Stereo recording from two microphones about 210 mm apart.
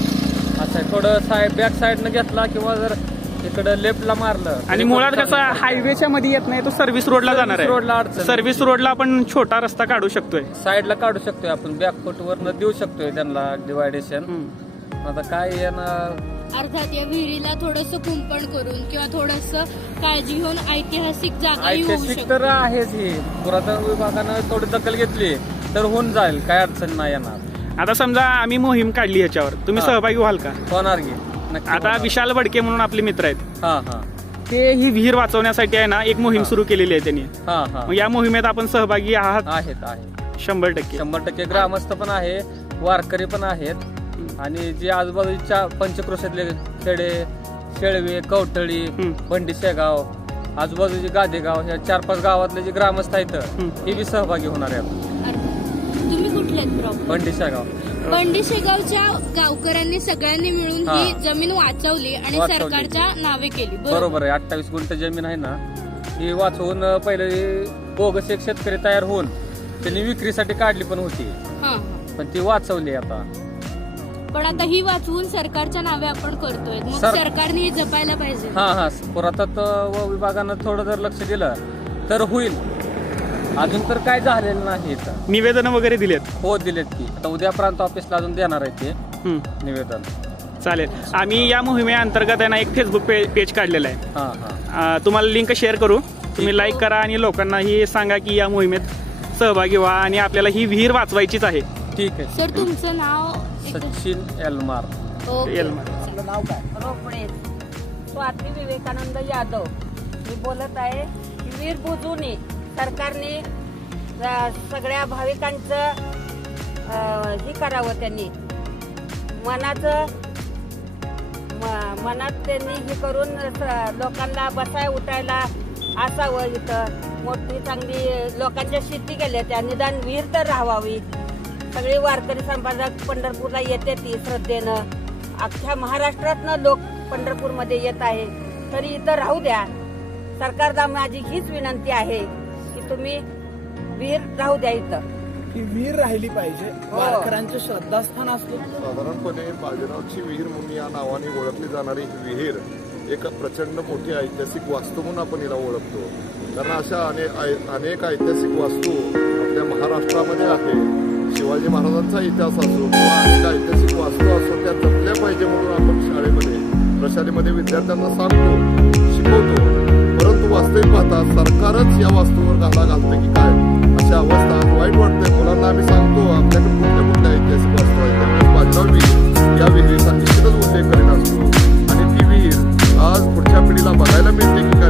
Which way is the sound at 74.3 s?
25° left (ahead or behind).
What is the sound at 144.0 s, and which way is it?
A woman's voice, 5° right (ahead or behind).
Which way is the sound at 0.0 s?
15° right (ahead or behind).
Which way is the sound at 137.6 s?
5° right (ahead or behind).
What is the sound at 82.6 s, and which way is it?
Vehicle, 40° right (ahead or behind).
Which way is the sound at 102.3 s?
30° left (ahead or behind).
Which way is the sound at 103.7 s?
Centre (ahead or behind).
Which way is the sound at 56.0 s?
30° left (ahead or behind).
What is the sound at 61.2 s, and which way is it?
Speech, 40° left (ahead or behind).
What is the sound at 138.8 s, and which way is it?
A woman's voice, 5° right (ahead or behind).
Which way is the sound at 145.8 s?
30° right (ahead or behind).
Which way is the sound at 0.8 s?
5° right (ahead or behind).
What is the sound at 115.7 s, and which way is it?
Speech, centre (ahead or behind).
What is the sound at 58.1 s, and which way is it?
Speech, 30° left (ahead or behind).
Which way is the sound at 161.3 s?
Centre (ahead or behind).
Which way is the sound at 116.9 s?
10° right (ahead or behind).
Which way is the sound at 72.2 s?
Centre (ahead or behind).